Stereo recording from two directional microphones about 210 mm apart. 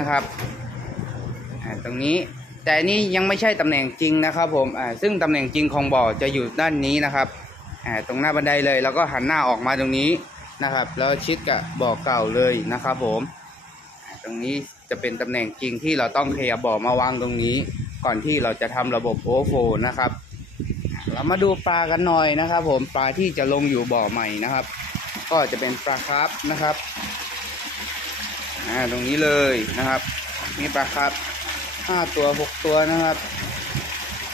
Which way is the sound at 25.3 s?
20° left (ahead or behind).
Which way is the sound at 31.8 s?
25° left (ahead or behind).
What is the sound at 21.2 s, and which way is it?
Speech, 20° left (ahead or behind).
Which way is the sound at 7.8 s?
10° left (ahead or behind).